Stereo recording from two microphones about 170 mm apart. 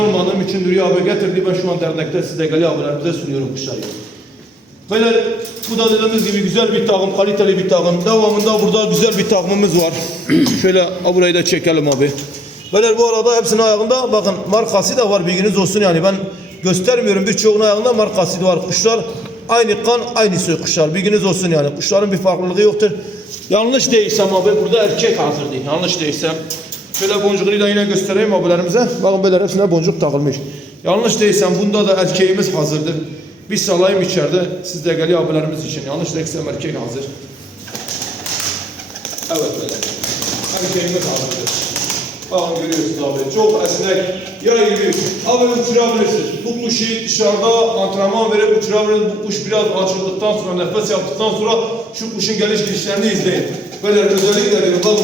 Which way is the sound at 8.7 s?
45° left (ahead or behind).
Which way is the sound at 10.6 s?
90° left.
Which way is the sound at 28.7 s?
20° right (ahead or behind).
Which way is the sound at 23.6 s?
85° left.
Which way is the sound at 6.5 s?
35° left (ahead or behind).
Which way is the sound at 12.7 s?
35° left (ahead or behind).